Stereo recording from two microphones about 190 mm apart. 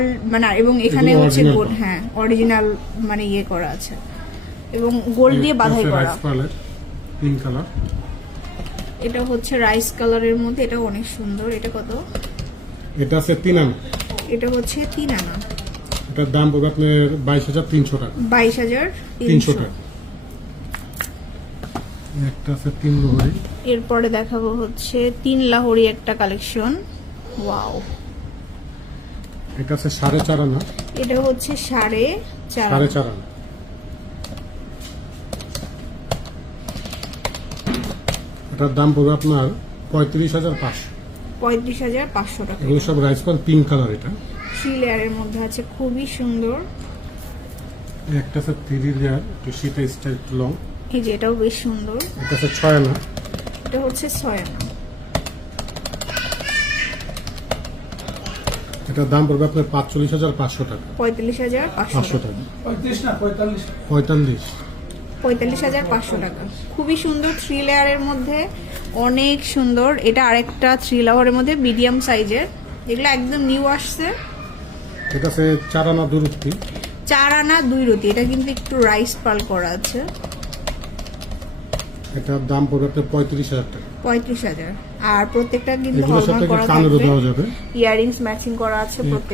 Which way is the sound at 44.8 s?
35° left (ahead or behind).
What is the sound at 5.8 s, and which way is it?
Speech, 10° left (ahead or behind).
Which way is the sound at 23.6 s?
25° left (ahead or behind).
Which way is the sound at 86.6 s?
35° right (ahead or behind).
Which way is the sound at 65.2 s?
35° left (ahead or behind).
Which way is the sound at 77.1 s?
40° left (ahead or behind).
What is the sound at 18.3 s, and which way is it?
Speech, 40° left (ahead or behind).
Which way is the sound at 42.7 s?
35° right (ahead or behind).